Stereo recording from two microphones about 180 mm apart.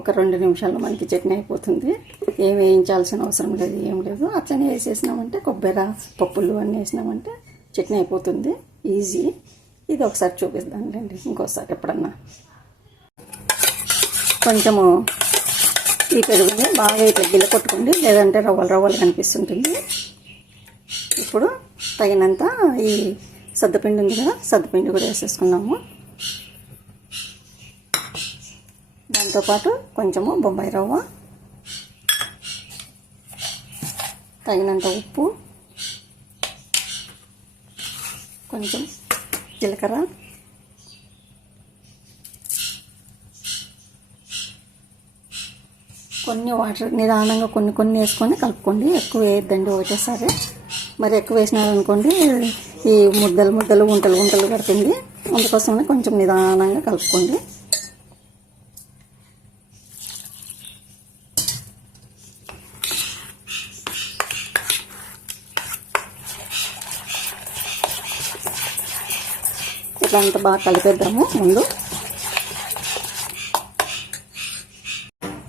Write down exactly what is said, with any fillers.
ఒక రెండు నిమిషాల్లో మనకి చట్నీ అయిపోతుంది. ఏం వేయించాల్సిన అవసరం లేదు, ఏం లేదు. అట్లనే వేసేసినామంటే కొబ్బరి పప్పులు అన్నీ వేసినామంటే చట్నీ అయిపోతుంది, ఈజీ. ఇది ఒకసారి చూపిస్తానులేండి ఇంకోసారి ఎప్పుడన్నా. కొంచెము ఈ పెరుగుని బాగా ఇట్లా గిల్ల కొట్టుకోండి, లేదంటే రవ్వలు రవ్వలు కనిపిస్తుంటుంది. ఇప్పుడు తగినంత ఈ సద్దపిండి ఉంది కదా, సద్దపిండి కూడా వేసేసుకున్నాము. దాంతోపాటు కొంచెము బొంబాయి రవ్వ, తగినంత ఉప్పు, కొంచెం జీలకర్ర, కొన్ని వాటర్ నిదానంగా కొన్ని కొన్ని వేసుకొని కలుపుకోండి. ఎక్కువ వేయద్దండి ఒకటేసారి, మరి ఎక్కువ వేసినారనుకోండి ఈ ముద్దలు ముద్దలు గుంటలు గుంటలు కడుతుంది. అందుకోసమే కొంచెం నిదానంగా కలుపుకోండి. ఇట్లా అంతా బాగా కలిపేద్దాము ముందు.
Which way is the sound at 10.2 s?
20° right (ahead or behind).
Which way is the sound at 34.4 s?
20° right (ahead or behind).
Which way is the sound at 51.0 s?
25° right (ahead or behind).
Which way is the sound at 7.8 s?
25° right (ahead or behind).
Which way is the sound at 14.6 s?
10° right (ahead or behind).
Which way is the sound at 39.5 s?
10° right (ahead or behind).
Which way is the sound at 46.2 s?
25° right (ahead or behind).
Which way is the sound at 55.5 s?
20° right (ahead or behind).